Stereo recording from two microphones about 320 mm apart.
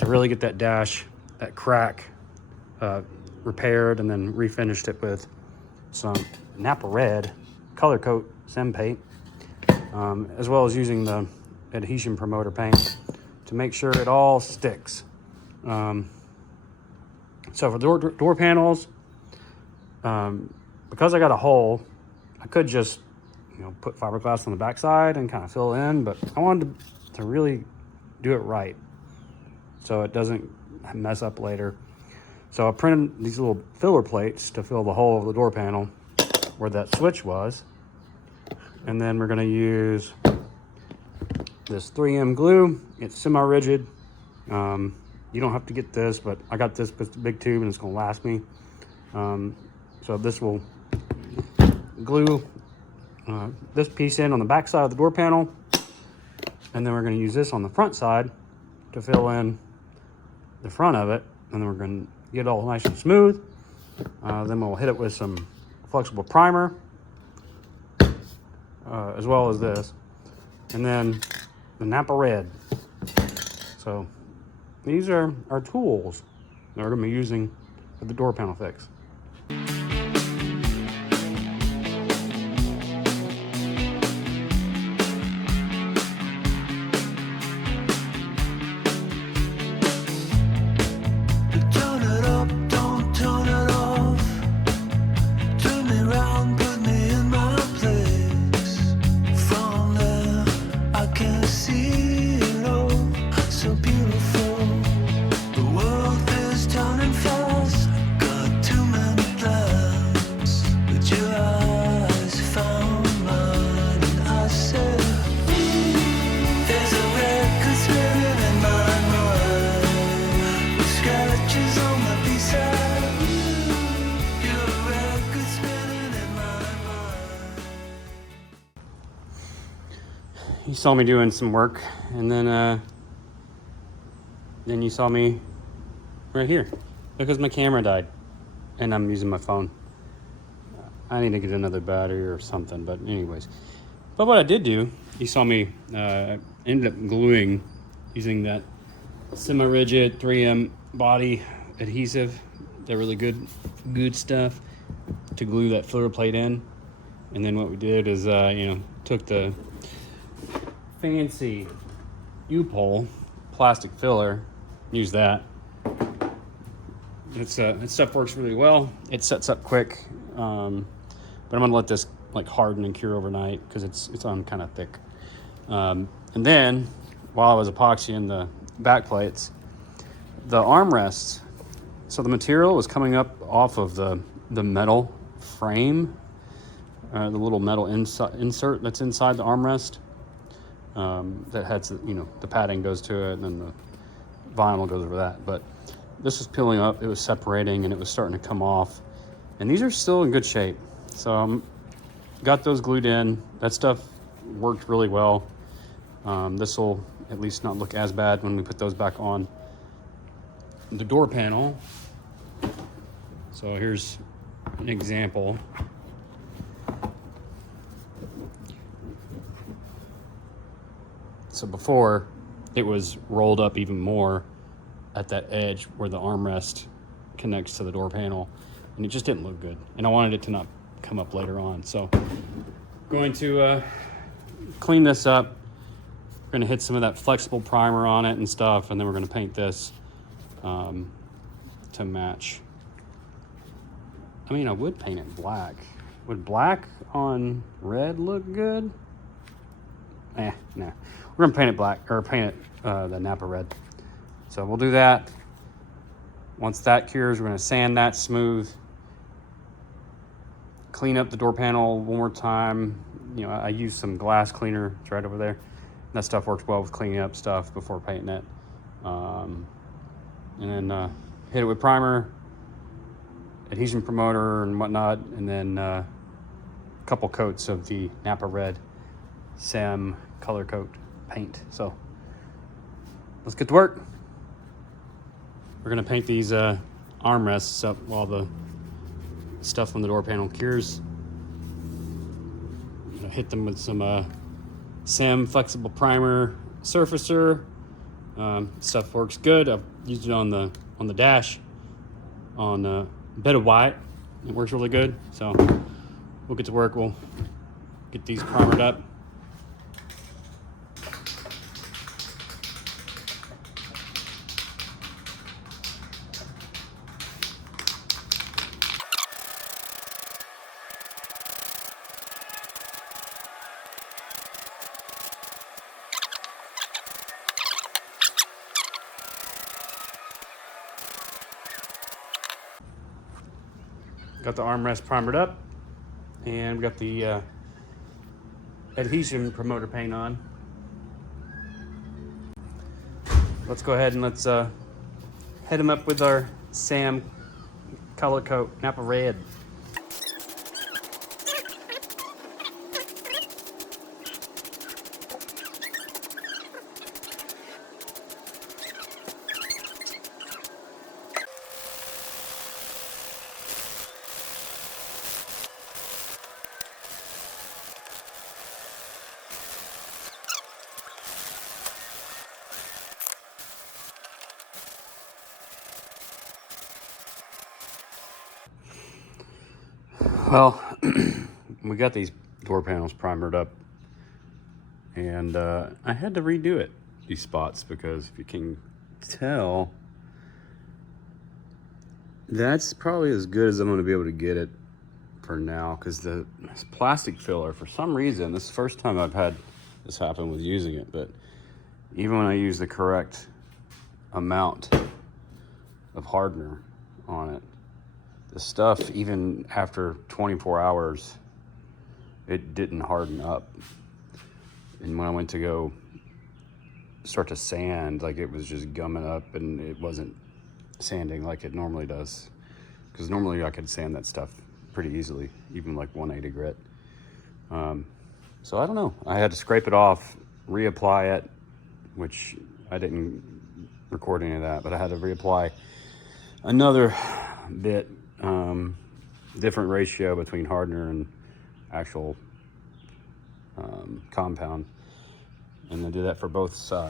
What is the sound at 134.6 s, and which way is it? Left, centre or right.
Speech, centre.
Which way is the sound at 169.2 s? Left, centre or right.
Centre.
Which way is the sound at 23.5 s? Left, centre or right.
Centre.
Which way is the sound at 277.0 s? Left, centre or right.
Centre.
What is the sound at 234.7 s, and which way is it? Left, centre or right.
Speech, centre.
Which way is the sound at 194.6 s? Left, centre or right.
Centre.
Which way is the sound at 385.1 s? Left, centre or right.
Centre.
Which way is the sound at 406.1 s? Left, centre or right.
Centre.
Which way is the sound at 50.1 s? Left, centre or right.
Centre.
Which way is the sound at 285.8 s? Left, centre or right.
Centre.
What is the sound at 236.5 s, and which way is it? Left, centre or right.
Speech, centre.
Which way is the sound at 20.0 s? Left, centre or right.
Centre.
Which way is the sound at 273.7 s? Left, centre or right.
Centre.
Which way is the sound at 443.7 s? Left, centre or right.
Centre.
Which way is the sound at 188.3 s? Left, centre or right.
Centre.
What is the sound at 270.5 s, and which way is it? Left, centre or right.
Speech, centre.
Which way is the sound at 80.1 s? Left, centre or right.
Centre.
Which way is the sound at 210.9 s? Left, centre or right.
Centre.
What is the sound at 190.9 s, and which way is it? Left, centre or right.
A man's voice, centre.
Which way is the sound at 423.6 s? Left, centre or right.
Centre.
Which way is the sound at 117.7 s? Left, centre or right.
Centre.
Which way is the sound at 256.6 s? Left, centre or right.
Centre.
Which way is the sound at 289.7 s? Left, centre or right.
Centre.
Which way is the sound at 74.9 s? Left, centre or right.
Centre.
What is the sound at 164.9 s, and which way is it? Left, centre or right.
Speech, centre.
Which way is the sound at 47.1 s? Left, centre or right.
Centre.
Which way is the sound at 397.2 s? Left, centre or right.
Centre.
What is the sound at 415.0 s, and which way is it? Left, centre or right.
Speech, centre.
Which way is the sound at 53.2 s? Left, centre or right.
Centre.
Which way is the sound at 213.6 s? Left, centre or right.
Right.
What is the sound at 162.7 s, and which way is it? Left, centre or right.
A man's voice, right.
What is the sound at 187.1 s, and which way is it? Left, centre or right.
Speech, centre.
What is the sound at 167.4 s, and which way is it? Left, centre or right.
Speech, right.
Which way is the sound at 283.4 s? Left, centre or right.
Centre.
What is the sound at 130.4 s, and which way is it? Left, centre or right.
Speech, centre.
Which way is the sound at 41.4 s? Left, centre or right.
Centre.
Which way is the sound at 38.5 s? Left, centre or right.
Centre.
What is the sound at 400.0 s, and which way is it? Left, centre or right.
Speech, centre.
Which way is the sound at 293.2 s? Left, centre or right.
Right.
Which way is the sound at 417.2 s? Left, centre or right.
Centre.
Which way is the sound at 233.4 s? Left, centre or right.
Right.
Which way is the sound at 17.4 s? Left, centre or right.
Centre.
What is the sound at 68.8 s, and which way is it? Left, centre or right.
A man's voice, centre.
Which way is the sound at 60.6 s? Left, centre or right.
Centre.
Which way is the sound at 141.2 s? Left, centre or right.
Centre.